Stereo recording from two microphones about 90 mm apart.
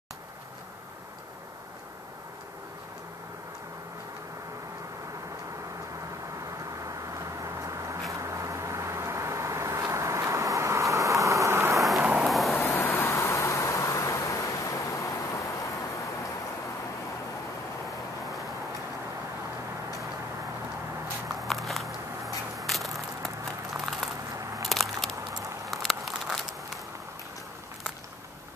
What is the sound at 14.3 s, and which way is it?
Waves, 35° left (ahead or behind).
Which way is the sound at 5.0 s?
35° right (ahead or behind).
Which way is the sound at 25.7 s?
Centre (ahead or behind).